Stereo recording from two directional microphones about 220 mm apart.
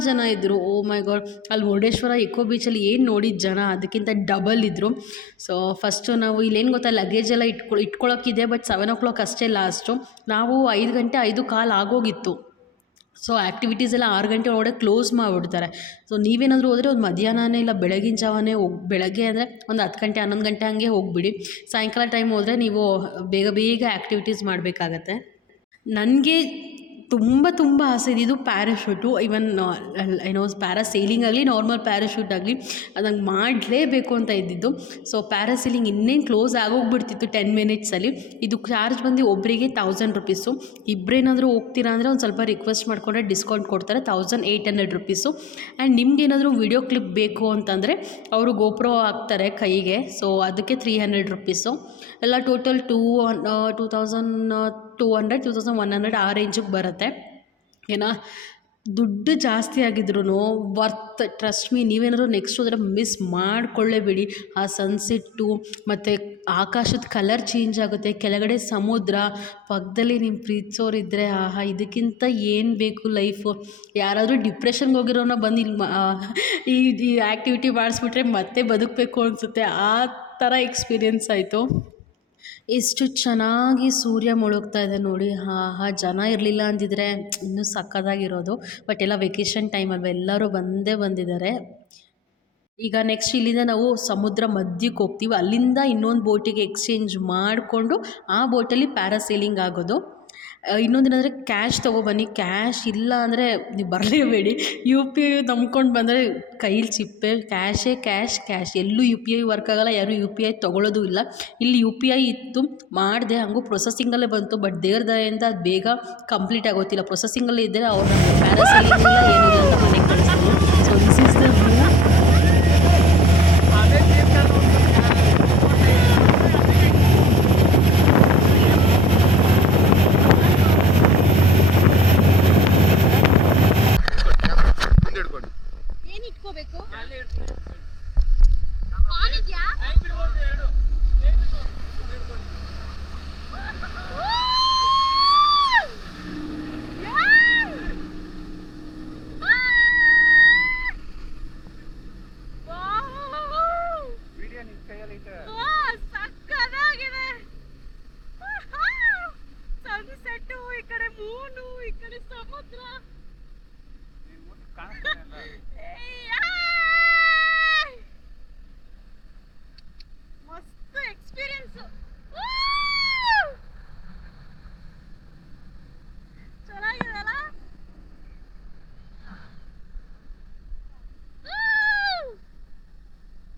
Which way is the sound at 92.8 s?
45° left (ahead or behind).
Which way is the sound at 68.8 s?
40° left (ahead or behind).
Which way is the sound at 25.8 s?
45° left (ahead or behind).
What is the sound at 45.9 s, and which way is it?
A woman's voice, 40° left (ahead or behind).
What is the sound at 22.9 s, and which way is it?
A woman's voice, 40° left (ahead or behind).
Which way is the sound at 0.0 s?
40° left (ahead or behind).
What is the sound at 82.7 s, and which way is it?
Speech, 40° left (ahead or behind).